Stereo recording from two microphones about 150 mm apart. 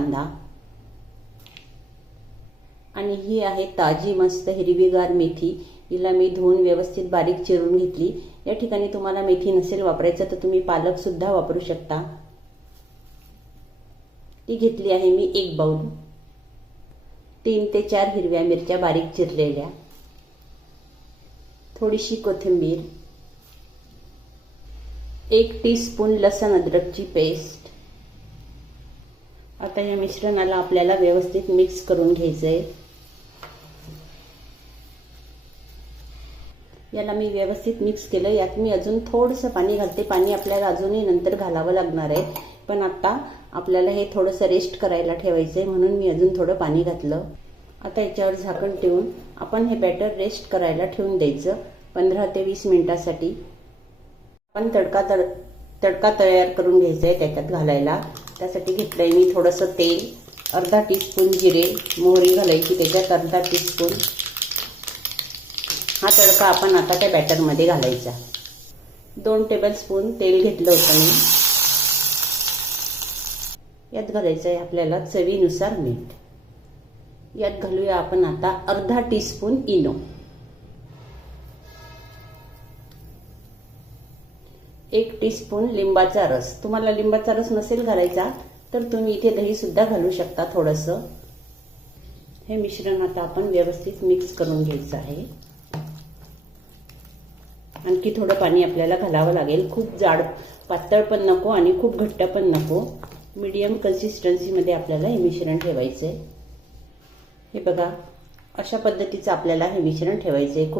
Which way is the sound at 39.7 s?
15° right (ahead or behind).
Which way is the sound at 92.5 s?
45° right (ahead or behind).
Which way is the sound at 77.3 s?
25° right (ahead or behind).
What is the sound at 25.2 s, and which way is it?
A woman's voice, 25° right (ahead or behind).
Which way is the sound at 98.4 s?
50° right (ahead or behind).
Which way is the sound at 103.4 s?
50° right (ahead or behind).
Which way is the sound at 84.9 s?
30° right (ahead or behind).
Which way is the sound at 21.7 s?
30° right (ahead or behind).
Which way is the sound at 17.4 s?
30° right (ahead or behind).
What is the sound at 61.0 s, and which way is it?
Speech, 15° right (ahead or behind).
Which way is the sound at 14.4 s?
30° right (ahead or behind).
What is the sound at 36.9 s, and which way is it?
A woman's voice, 30° right (ahead or behind).